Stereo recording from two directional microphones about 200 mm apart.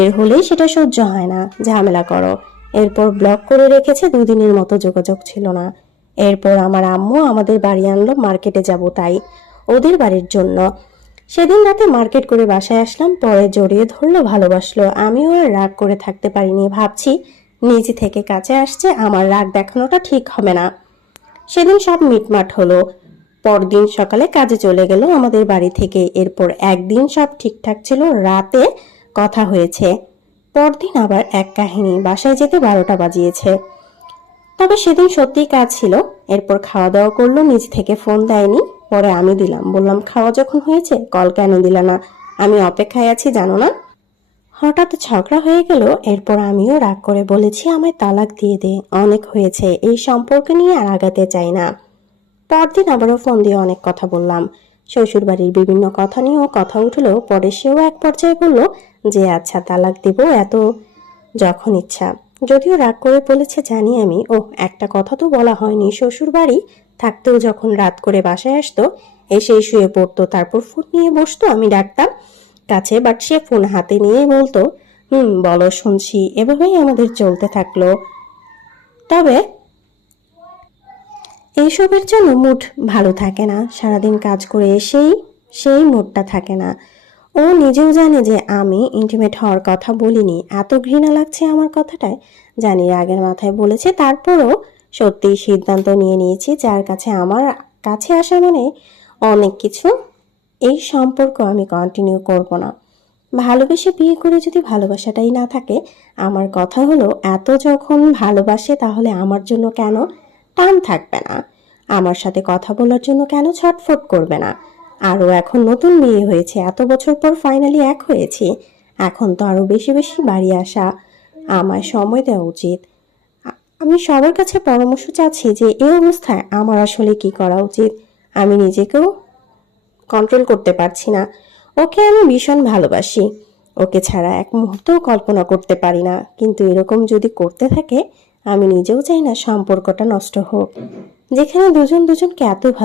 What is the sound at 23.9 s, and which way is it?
Speech, 35° left (ahead or behind).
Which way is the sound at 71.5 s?
40° left (ahead or behind).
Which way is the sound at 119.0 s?
35° left (ahead or behind).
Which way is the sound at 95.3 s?
30° left (ahead or behind).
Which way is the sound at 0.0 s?
35° left (ahead or behind).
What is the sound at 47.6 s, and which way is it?
A woman's voice, 35° left (ahead or behind).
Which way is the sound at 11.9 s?
35° left (ahead or behind).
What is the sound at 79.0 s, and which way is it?
Speech, 35° left (ahead or behind).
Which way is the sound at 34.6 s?
30° left (ahead or behind).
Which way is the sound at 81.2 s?
40° left (ahead or behind).